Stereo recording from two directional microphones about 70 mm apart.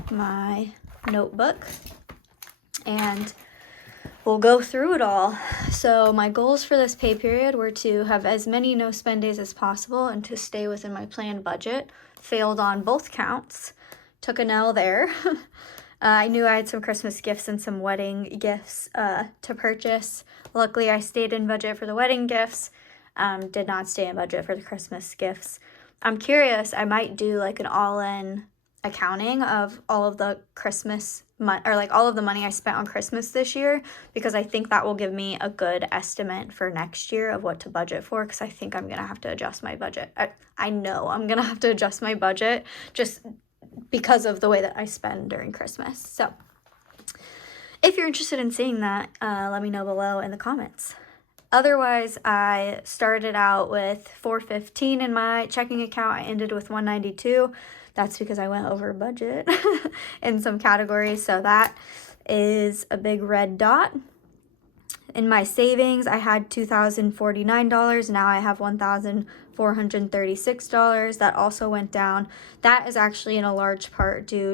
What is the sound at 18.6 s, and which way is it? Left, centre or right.
A woman's voice, left.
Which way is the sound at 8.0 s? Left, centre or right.
Left.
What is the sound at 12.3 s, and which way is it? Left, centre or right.
A woman's voice, left.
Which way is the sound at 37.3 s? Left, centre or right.
Left.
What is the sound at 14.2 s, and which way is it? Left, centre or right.
A woman's voice, left.